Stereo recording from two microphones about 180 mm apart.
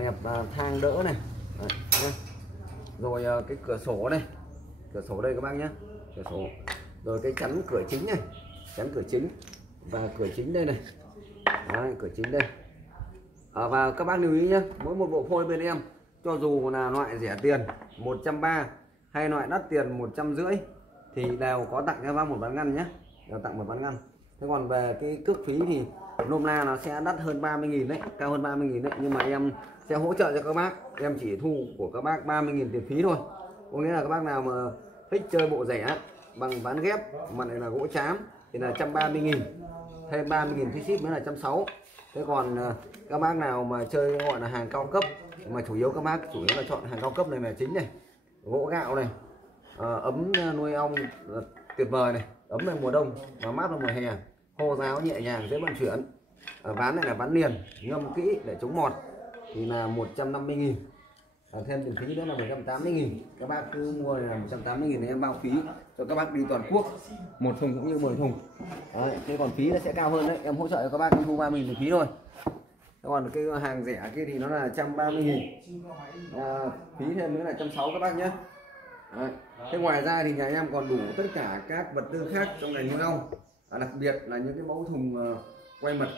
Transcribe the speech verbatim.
Hẹp thang đỡ này. Đấy, rồi cái cửa sổ này, cửa sổ đây các bác nhé, cửa sổ. Rồi cái chắn cửa chính này, chắn cửa chính và cửa chính đây này. Đấy, cửa chính đây. À, và các bác lưu ý nhé, mỗi một bộ phôi bên em cho dù là loại rẻ tiền một trăm ba mươi hay loại đắt tiền một trăm rưỡi thì đều có tặng cho bác một ván ngăn nhé, đều tặng một ván ngăn. Thế còn về cái cước phí thì nôm na nó sẽ đắt hơn ba mươi nghìn đấy, cao hơn ba mươi nghìn đấy, nhưng mà em sẽ hỗ trợ cho các bác, em chỉ thu của các bác ba mươi nghìn tiền phí thôi. Có nghĩa là các bác nào mà thích chơi bộ rẻ bằng ván ghép mà này là gỗ trám thì là một trăm ba mươi nghìn, thêm ba mươi nghìn phí ship mới là một trăm sáu mươi. Thế còn các bác nào mà chơi gọi là hàng cao cấp, mà chủ yếu các bác chủ yếu là chọn hàng cao cấp này là chính này, gỗ gạo này, à, ấm nuôi ong tuyệt vời này, ấm vào mùa đông và mát vào mùa hè, khô ráo nhẹ nhàng dễ vận chuyển. À, ván này là ván liền ngâm kỹ để chống mọt thì là một trăm năm mươi nghìn, à, thêm tiền phí nữa là một trăm tám mươi nghìn. Các bác cứ mua là một trăm tám mươi nghìn thì em bao phí cho các bác đi toàn quốc, một thùng cũng như mười thùng. Đấy, thế còn phí nó sẽ cao hơn đấy, em hỗ trợ cho các bác em thu ba mươi nghìn phí thôi. Còn cái hàng rẻ kia thì nó là một trăm ba mươi nghìn, à, phí thêm nữa là một trăm sáu mươi các bác nhé. Đấy. Thế ngoài ra thì nhà em còn đủ tất cả các vật tư khác trong ngành nuôi ong, à, đặc biệt là những cái mẫu thùng uh, quay mật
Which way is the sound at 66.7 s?
70° left (ahead or behind).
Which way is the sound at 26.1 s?
10° right (ahead or behind).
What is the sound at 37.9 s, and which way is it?
Speech, centre (ahead or behind).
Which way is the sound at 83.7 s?
70° right (ahead or behind).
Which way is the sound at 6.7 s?
5° left (ahead or behind).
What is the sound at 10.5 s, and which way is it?
Speech, 35° right (ahead or behind).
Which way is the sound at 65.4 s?
70° left (ahead or behind).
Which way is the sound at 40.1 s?
5° right (ahead or behind).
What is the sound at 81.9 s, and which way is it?
A man's voice, 70° right (ahead or behind).